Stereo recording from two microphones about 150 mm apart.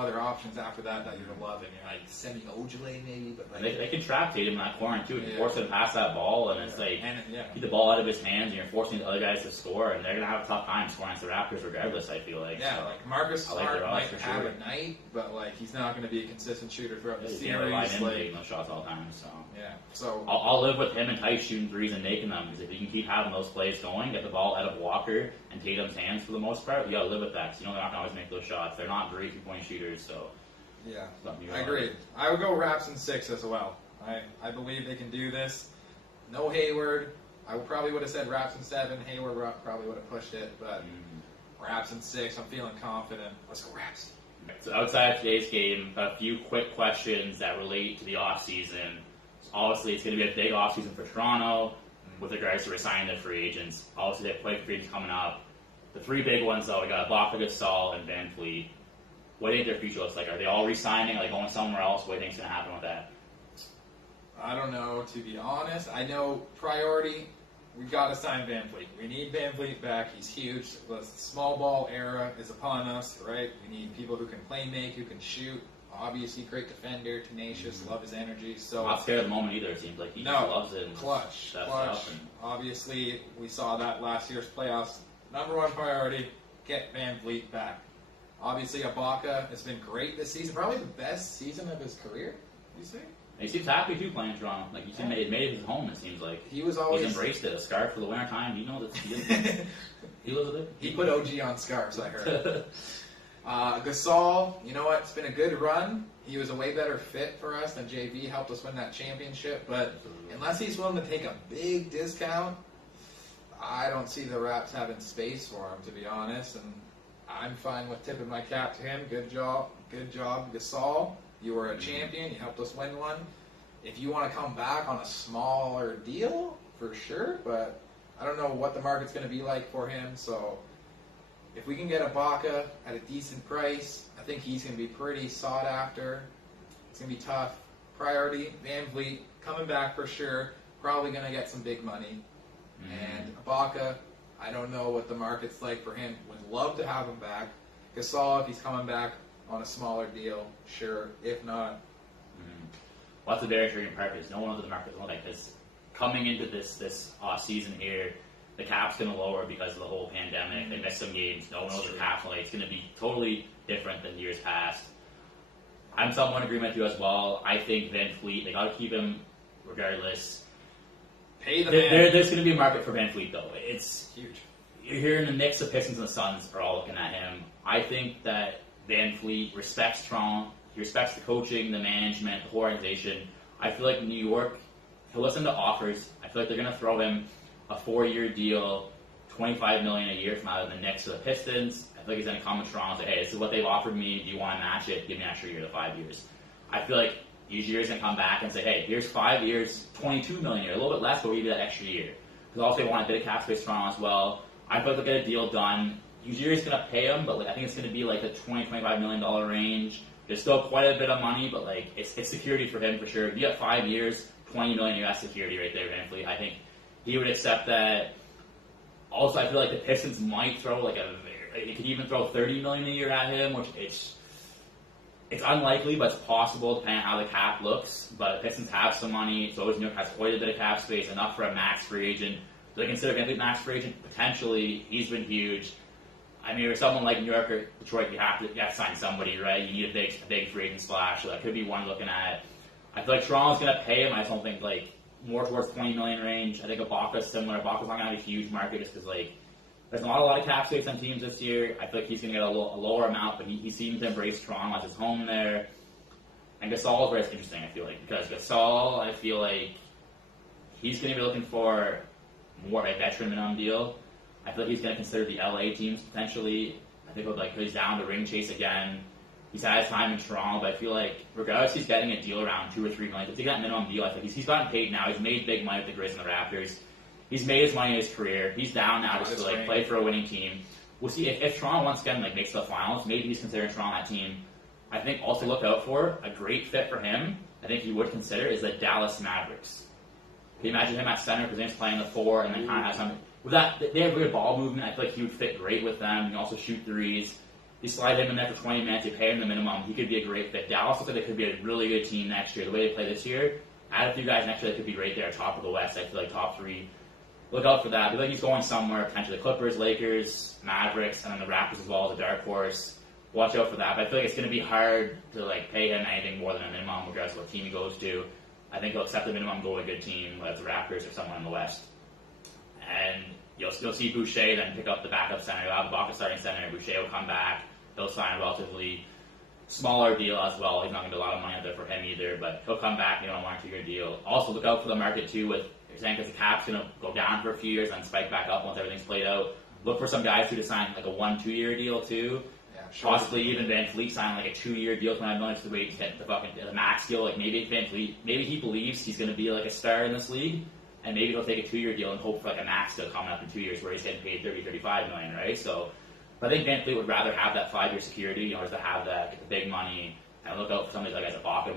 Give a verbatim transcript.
other options after that that you're loving? You're like sending Ojale maybe, but like they, they can trap Tatum in that corner too and yeah. force him to pass that ball, and yeah. it's like and, yeah. get the ball out of his hands, and you're forcing the other guys to score, and they're gonna have a tough time scoring against the Raptors regardless. I feel like yeah, so like Marcus Smart like might have sure. a night, but like he's not gonna be a consistent shooter throughout yeah, the series. He's like taking those shots all the time. So yeah, so I'll, I'll live with him and Tice shooting threes and making them, because if you can keep having those plays going, get the ball out of Walker and Tatum's hands for the most part, you gotta live with that. So you know they're not gonna always make those shots. They're not great three-point shooters, so. Yeah, I agree. I would go Raps in six as well. I, I believe they can do this. No Hayward. I probably would have said Raps in seven. Hayward probably would have pushed it, but mm-hmm. Raps in six. I'm feeling confident. Let's go Raps. So outside of today's game, a few quick questions that relate to the offseason. So obviously, it's going to be a big offseason for Toronto mm-hmm. with regards to resigning their free agents. Obviously, they have quite free agents coming up. The three big ones, though, we got Ibaka, Gasol, and Van Fleet. What do you think their future looks like? Are they all re-signing? Are they going somewhere else? What do you think is going to happen with that? I don't know, to be honest. I know priority, we've got to sign Van Fleet. We need Van Fleet back. He's huge. The small ball era is upon us, right? We need people who can play make, who can shoot. Obviously, great defender, tenacious, mm-hmm. love his energy. So not scared at the moment either, it seems like. He no, just loves it. And clutch. Clutch. And obviously, we saw that last year's playoffs. Number one priority, get Van Fleet back. Obviously, Ibaka has been great this season. Probably the best season of his career, you see? He seems happy, too, playing Toronto. Like, he yeah. made, made it his home, it seems like. He was always... He's embraced it. A scarf for the winter time. You know that he He lives with it. He put O G on scarves, I heard. uh, Gasol, you know what? It's been a good run. He was a way better fit for us than J V. Helped us win that championship. But unless he's willing to take a big discount, I don't see the Raps having space for him, to be honest. And I'm fine with tipping my cap to him. Good job. Good job, Gasol. You were a champion. You helped us win one. If you want to come back on a smaller deal, for sure. But I don't know what the market's going to be like for him. So if we can get Ibaka at a decent price, I think he's going to be pretty sought after. It's going to be tough. Priority, Van Vliet, coming back for sure. Probably going to get some big money. Mm-hmm. And Ibaka, I don't know what the market's like for him. Would love to have him back. Gasol, if he's coming back on a smaller deal, sure. If not, mm-hmm. well, that's a very intriguing part because no one knows the market's like this. Coming into this this off season here, the cap's going to lower because of the whole pandemic. Mm-hmm. They missed some games. No one knows the cap's like. It's going to be totally different than years past. I'm somewhat in agreement with you as well. I think Van Fleet, they got to keep him regardless. Pay the there, man. There, there's going to be a market for Van Fleet, though. It's huge. You're hearing the Knicks, the Pistons, and the Suns are all looking at him. I think that Van Fleet respects Toronto. He respects the coaching, the management, the whole organization. I feel like New York, he'll listen to offers. I feel like they're going to throw him a four-year deal twenty-five million dollars a year from either the Knicks or the Pistons. I feel like he's going to come to Toronto and say, hey, this is what they've offered me. Do you want to match it? Give me an extra year to five years. I feel like Ujiri's going to come back and say, hey, here's five years, twenty-two million dollars a year, a little bit less, but we'll give you that extra year. Because also they want a bit of cap space for Toronto as well. I feel like they'll get a deal done. Ujiri's going to pay him, but like, I think it's going to be like the twenty, twenty-five million dollars range. There's still quite a bit of money, but like it's, it's security for him for sure. If you have five years, twenty million dollars U S security right there, VanVleet. I think he would accept that. Also, I feel like the Pistons might throw like a, they could even throw thirty million dollars a year at him, which it's it's unlikely, but it's possible depending on how the cap looks. But the Pistons have some money, so New York has quite a bit of cap space, enough for a max free agent. Do they consider VanVleet max free agent? Potentially. He's been huge. I mean, for someone like New York or Detroit, you have to, you have to sign somebody, right? You need a big, a big free agent splash, so that could be one looking at. I feel like Toronto's going to pay him. I just don't think, like, more towards twenty million dollars range. I think Ibaka's similar. Ibaka's not going to have a huge market just because, like, there's not a lot of cap space on teams this year. I feel like he's going to get a, lo- a lower amount, but he, he seems to embrace Toronto as his home there. And Gasol is very interesting, I feel like, because Gasol, I feel like he's going to be looking for more of a veteran minimum deal. I feel like he's going to consider the L A teams potentially. I think he'll, like, he's down to ring chase again. He's had his time in Toronto, but I feel like regardless he's getting a deal around two or three million. If he got a minimum deal, I think he's, he's gotten paid now. He's made big money with the Grizz and the Raptors. He's made his money in his career. He's down now just to like right. play for a winning team. We'll see if, if Toronto once again like makes the finals. Maybe he's considering Toronto that team. I think also look out for a great fit for him. I think he would consider is the Dallas Mavericks. Can you imagine him at center because he's playing the four and then kind of have some with that they have good ball movement. I feel like he would fit great with them. He can also shoot threes. You slide him in there for twenty minutes. You pay him the minimum. He could be a great fit. Dallas looks like they could be a really good team next year. The way they play this year, add a few guys next year that could be right there, top of the West. I feel like top three. Look out for that. I feel like he's going somewhere, potentially the Clippers, Lakers, Mavericks, and then the Raptors as well as a dark horse. Watch out for that. But I feel like it's going to be hard to like pay him anything more than a minimum, regardless of what team he goes to. I think he'll accept the minimum, go to a good team, whether it's the Raptors or someone in the West. And you'll still see Boucher then pick up the backup center. You'll have Ibaka starting center. Boucher will come back. He'll sign a relatively smaller deal as well. He's not going to be a lot of money out there for him either, but he'll come back, you know, on a one or two year deal. Also, look out for the market too with because the cap's going to go down for a few years and spike back up once everything's played out. Look for some guys who to sign like a one, two year deal too. Yeah, sure. Possibly even VanVleet sign like a two year deal. twenty-five million dollars to wait to get the fucking the max deal. Like maybe VanVleet, maybe he believes he's going to be like a star in this league, and maybe he'll take a two year deal and hope for like a max deal coming up in two years where he's getting paid thirty, thirty-five million, right? So, but I think VanVleet would rather have that five year security, you know, to have that, get the big money, and look out for somebody like as a Ibaka.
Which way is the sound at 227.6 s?
10° left (ahead or behind).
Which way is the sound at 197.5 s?
15° left (ahead or behind).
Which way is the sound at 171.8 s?
10° left (ahead or behind).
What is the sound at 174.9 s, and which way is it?
Speech, 10° left (ahead or behind).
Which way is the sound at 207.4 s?
10° left (ahead or behind).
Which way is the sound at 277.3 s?
15° left (ahead or behind).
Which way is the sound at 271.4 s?
15° left (ahead or behind).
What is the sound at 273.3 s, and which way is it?
Speech, 15° left (ahead or behind).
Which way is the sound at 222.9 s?
15° left (ahead or behind).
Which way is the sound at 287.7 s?
10° left (ahead or behind).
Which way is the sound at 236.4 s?
15° left (ahead or behind).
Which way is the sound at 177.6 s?
15° left (ahead or behind).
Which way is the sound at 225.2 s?
15° left (ahead or behind).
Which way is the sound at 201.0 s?
15° left (ahead or behind).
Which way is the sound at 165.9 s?
15° left (ahead or behind).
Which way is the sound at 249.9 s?
15° left (ahead or behind).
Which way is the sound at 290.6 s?
15° left (ahead or behind).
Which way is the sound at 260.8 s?
15° left (ahead or behind).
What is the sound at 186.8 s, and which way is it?
Speech, 20° left (ahead or behind).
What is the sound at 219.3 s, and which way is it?
Speech, 15° left (ahead or behind).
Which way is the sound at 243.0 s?
10° left (ahead or behind).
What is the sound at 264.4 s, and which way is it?
Speech, 15° left (ahead or behind).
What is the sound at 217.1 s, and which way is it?
Speech, 15° left (ahead or behind).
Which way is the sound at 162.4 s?
15° left (ahead or behind).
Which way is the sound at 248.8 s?
15° left (ahead or behind).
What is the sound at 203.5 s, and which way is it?
Speech, 15° left (ahead or behind).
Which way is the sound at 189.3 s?
15° left (ahead or behind).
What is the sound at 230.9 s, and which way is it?
Speech, 10° left (ahead or behind).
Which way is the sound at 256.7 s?
15° left (ahead or behind).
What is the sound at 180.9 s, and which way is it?
Speech, 15° left (ahead or behind).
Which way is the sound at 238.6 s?
15° left (ahead or behind).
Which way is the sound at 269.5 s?
15° left (ahead or behind).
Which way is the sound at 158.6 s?
15° left (ahead or behind).